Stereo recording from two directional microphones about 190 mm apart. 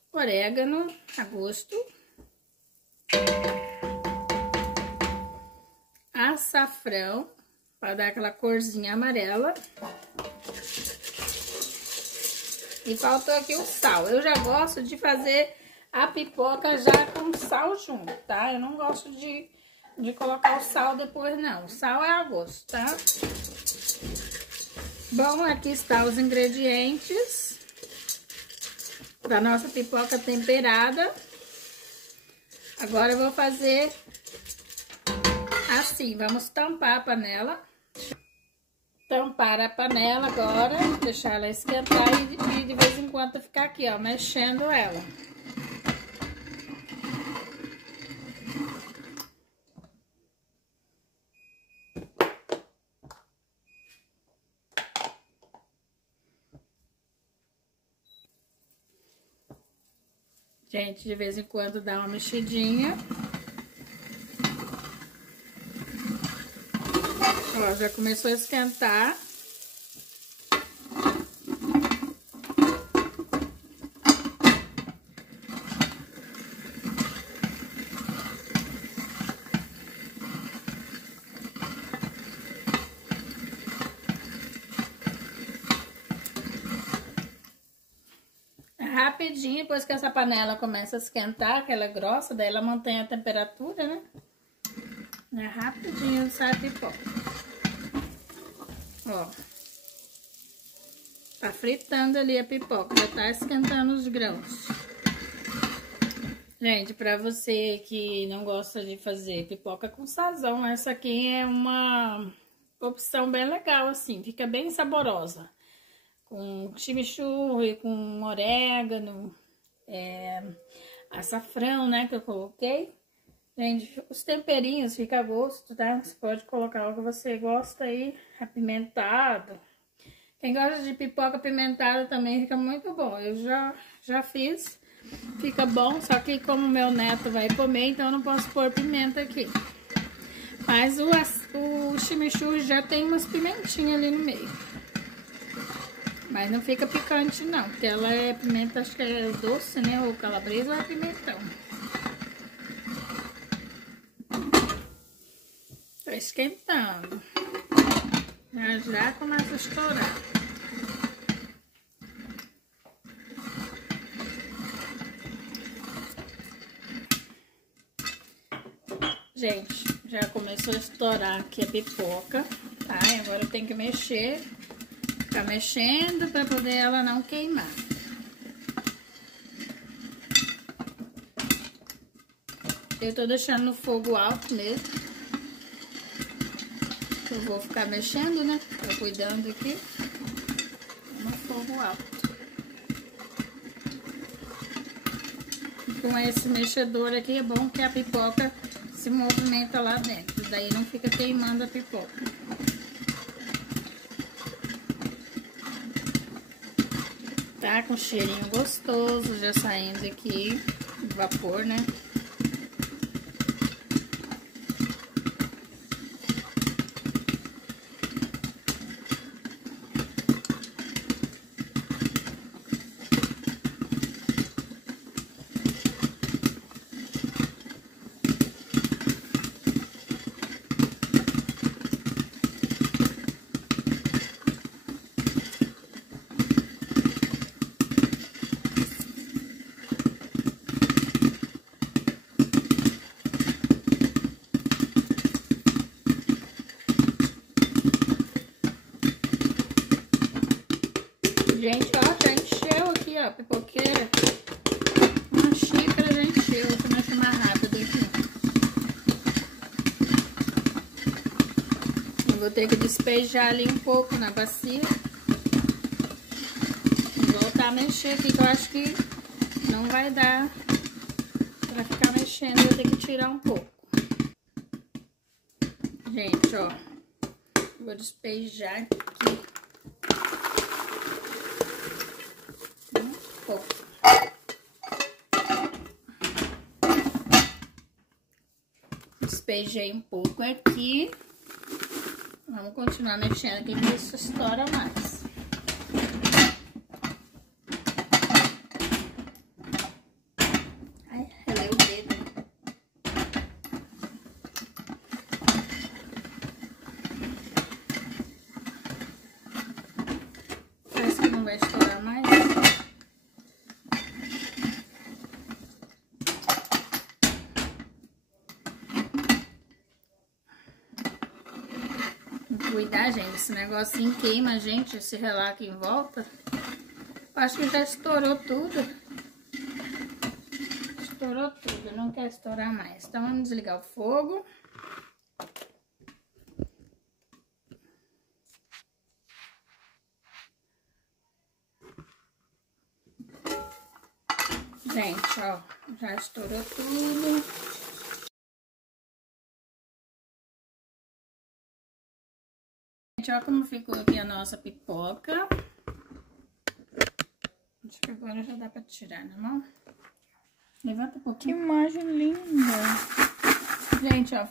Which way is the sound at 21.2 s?
50° right (ahead or behind).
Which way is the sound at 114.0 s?
35° right (ahead or behind).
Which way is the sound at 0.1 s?
45° right (ahead or behind).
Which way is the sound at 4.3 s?
15° right (ahead or behind).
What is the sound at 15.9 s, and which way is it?
A woman's voice, 35° right (ahead or behind).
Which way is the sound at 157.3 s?
15° right (ahead or behind).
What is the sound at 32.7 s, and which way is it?
Speech, 65° right (ahead or behind).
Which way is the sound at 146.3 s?
45° right (ahead or behind).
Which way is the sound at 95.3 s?
65° right (ahead or behind).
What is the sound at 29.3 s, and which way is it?
Speech, 60° right (ahead or behind).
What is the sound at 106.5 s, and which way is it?
Speech, 50° right (ahead or behind).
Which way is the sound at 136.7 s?
40° right (ahead or behind).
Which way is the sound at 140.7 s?
40° right (ahead or behind).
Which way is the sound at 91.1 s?
25° right (ahead or behind).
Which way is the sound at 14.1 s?
65° right (ahead or behind).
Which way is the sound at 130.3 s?
40° right (ahead or behind).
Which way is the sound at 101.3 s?
55° right (ahead or behind).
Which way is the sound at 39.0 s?
35° right (ahead or behind).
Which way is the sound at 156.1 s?
45° right (ahead or behind).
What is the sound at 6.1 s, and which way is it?
Speech, 50° right (ahead or behind).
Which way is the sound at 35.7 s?
50° right (ahead or behind).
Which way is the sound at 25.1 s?
60° right (ahead or behind).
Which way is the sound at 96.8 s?
80° right.